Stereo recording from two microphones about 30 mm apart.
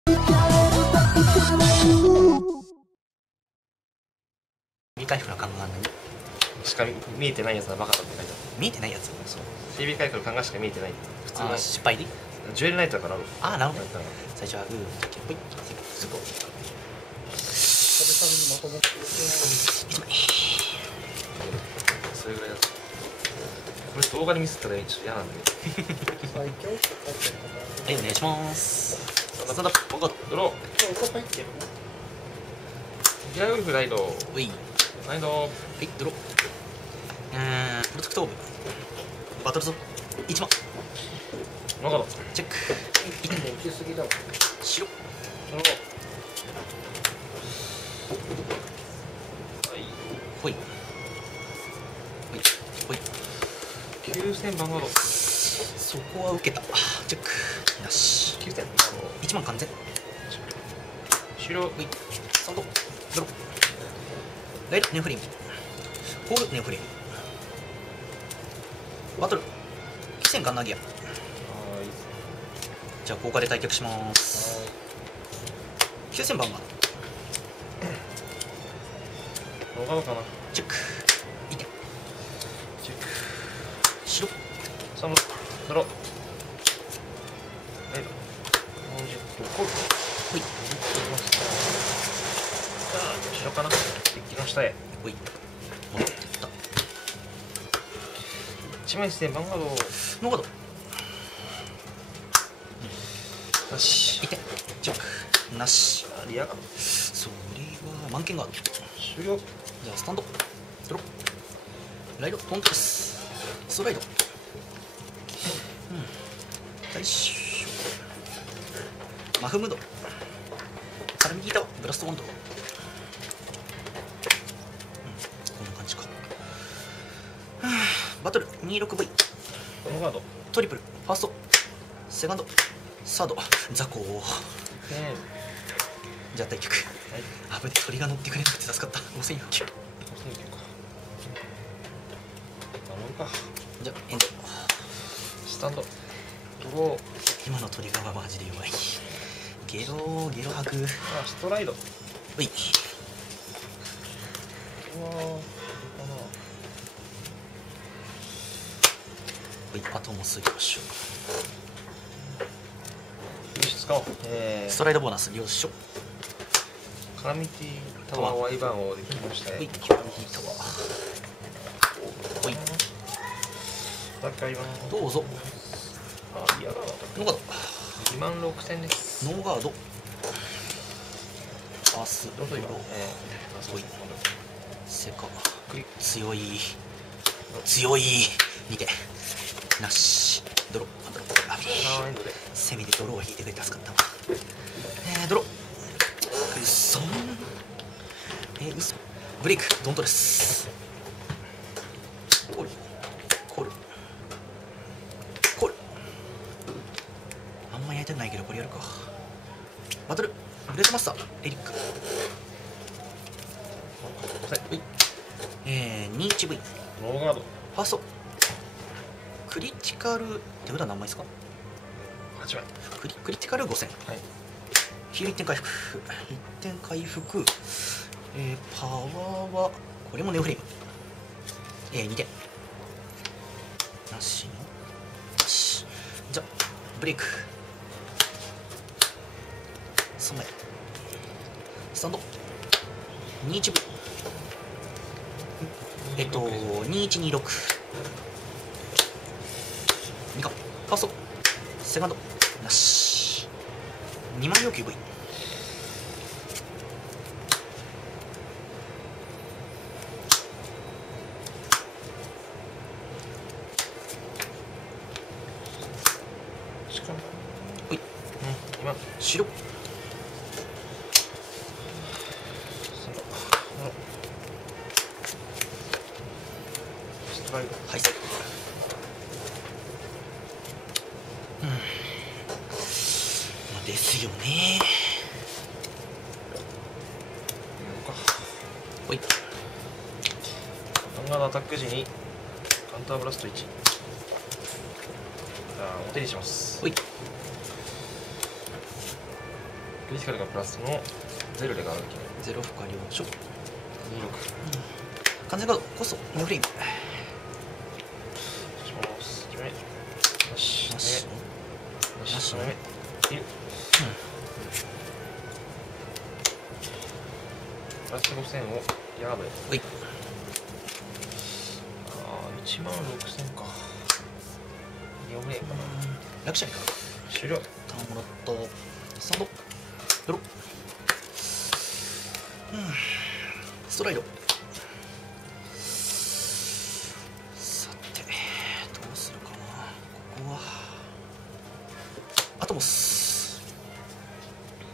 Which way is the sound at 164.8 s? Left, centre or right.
Centre.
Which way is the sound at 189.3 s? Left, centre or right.
Centre.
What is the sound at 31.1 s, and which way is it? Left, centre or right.
Speech, centre.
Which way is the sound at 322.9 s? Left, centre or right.
Centre.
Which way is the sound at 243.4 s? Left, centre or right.
Centre.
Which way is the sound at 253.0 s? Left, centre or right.
Centre.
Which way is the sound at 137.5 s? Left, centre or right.
Centre.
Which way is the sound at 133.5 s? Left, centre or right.
Centre.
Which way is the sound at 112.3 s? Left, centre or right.
Centre.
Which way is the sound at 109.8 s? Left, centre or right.
Centre.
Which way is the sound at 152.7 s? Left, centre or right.
Centre.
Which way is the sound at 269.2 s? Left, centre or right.
Centre.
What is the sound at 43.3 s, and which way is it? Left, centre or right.
Speech, centre.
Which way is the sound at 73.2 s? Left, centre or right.
Centre.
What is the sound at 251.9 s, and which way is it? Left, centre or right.
Speech, centre.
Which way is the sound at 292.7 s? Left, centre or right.
Centre.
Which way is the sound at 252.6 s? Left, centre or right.
Centre.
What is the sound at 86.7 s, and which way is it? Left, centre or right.
Scissors, centre.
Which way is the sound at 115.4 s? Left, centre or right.
Centre.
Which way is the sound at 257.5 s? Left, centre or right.
Centre.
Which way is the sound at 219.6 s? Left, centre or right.
Centre.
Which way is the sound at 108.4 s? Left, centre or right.
Centre.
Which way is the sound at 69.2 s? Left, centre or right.
Centre.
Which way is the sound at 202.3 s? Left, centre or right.
Centre.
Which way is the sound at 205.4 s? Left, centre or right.
Centre.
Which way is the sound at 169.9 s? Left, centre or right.
Centre.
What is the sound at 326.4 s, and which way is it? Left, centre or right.
Speech, centre.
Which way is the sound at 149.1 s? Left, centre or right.
Centre.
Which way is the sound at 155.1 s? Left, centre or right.
Centre.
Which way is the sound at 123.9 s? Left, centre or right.
Centre.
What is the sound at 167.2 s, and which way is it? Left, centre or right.
Speech, centre.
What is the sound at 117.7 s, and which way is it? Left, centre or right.
Printer, centre.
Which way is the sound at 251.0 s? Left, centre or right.
Centre.